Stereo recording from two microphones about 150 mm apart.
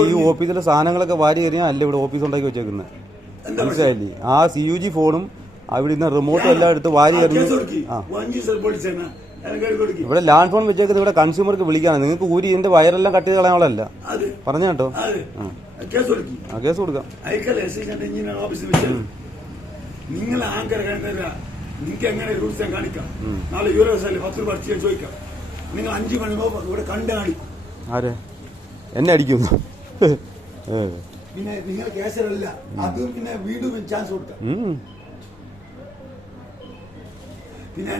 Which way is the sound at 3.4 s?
15° right (ahead or behind).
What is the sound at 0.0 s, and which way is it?
A man's voice, 25° right (ahead or behind).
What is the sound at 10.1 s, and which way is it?
A man's voice, 25° right (ahead or behind).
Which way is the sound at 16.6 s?
25° right (ahead or behind).